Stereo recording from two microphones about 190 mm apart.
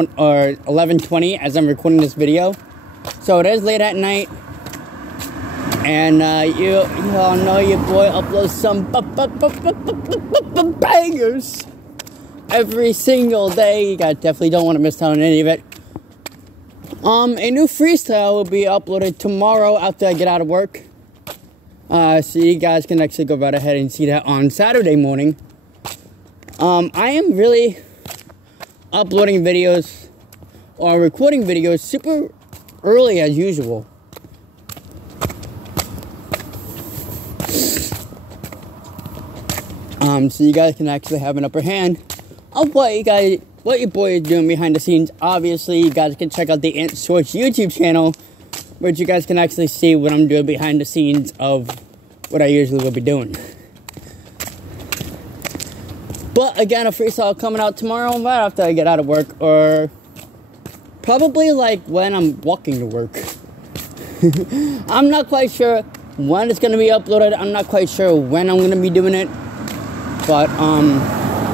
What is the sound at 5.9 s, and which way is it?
Speech, 40° right (ahead or behind).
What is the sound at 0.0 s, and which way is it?
Speech, 35° right (ahead or behind).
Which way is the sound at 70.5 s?
30° right (ahead or behind).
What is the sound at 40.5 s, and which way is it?
Speech, 40° right (ahead or behind).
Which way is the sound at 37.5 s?
60° right (ahead or behind).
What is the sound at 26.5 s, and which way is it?
Speech, 40° right (ahead or behind).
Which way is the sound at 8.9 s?
45° right (ahead or behind).